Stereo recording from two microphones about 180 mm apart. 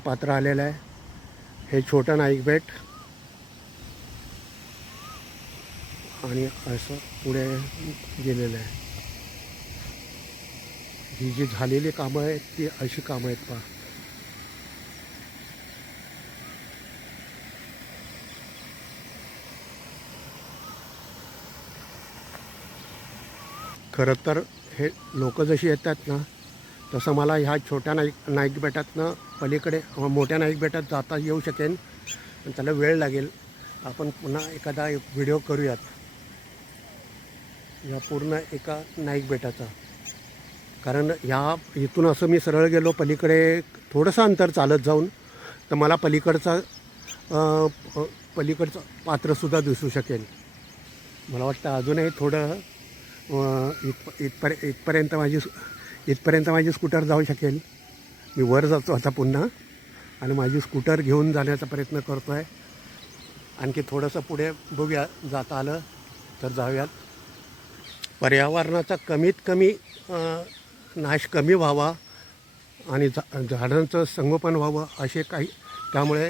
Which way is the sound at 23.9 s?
5° right (ahead or behind).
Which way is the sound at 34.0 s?
15° left (ahead or behind).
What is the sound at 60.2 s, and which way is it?
Speech, 15° right (ahead or behind).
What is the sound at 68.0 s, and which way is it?
Speech, centre (ahead or behind).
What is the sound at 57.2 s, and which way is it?
Speech, 15° right (ahead or behind).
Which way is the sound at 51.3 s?
Centre (ahead or behind).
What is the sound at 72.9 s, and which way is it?
Speech, centre (ahead or behind).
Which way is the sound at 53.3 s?
15° right (ahead or behind).